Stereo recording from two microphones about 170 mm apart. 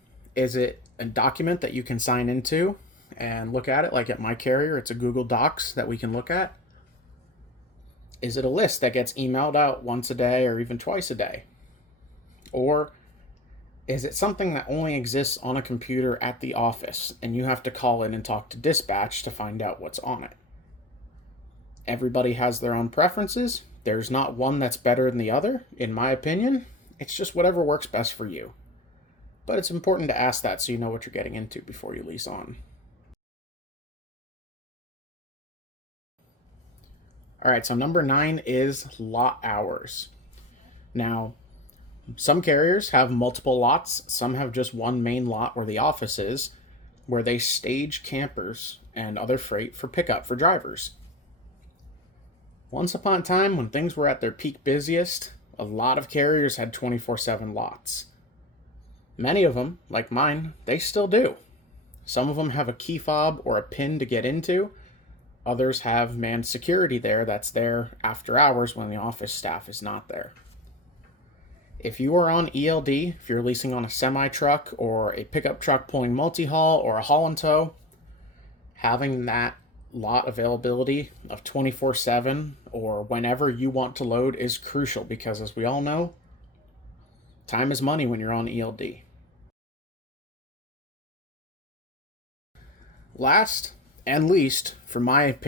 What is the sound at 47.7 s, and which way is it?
Speech, 45° left (ahead or behind).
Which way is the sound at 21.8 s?
40° left (ahead or behind).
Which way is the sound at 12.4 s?
50° left (ahead or behind).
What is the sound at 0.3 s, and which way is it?
Speech, 55° left (ahead or behind).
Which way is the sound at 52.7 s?
45° left (ahead or behind).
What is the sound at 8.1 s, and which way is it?
Speech, 40° left (ahead or behind).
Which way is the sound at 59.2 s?
40° left (ahead or behind).